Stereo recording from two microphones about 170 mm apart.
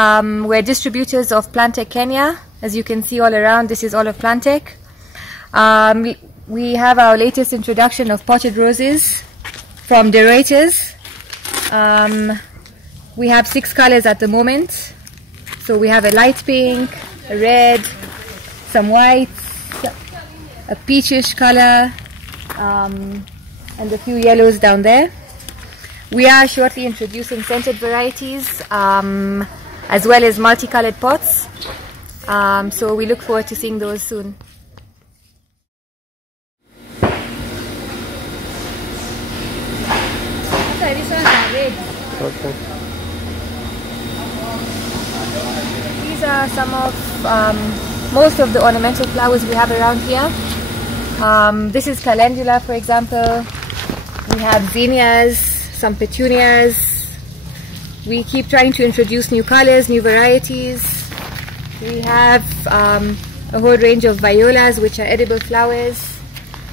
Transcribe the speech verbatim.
Um, we're distributors of Plantech Kenya. As you can see all around, this is all of Plantech. Um, we have our latest introduction of potted roses from De Ruiters. Um, we have six colors at the moment. So we have a light pink, a red, some whites, a peachish color, um, and a few yellows down there. We are shortly introducing scented varieties, um, as well as multicolored pots. Um, so we look forward to seeing those soon. Okay. These are some of, um, most of the ornamental flowers we have around here. Um, this is calendula, for example. We have zinnias, some petunias. We keep trying to introduce new colors, new varieties. We have um, a whole range of violas, which are edible flowers.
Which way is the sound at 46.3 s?
15° left (ahead or behind).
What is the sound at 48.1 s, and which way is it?
Speech, 15° left (ahead or behind).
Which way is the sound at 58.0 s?
90° left.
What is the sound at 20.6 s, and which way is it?
Speech, 60° right (ahead or behind).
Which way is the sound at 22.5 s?
60° right (ahead or behind).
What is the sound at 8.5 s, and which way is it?
Speech, 55° right (ahead or behind).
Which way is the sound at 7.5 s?
30° right (ahead or behind).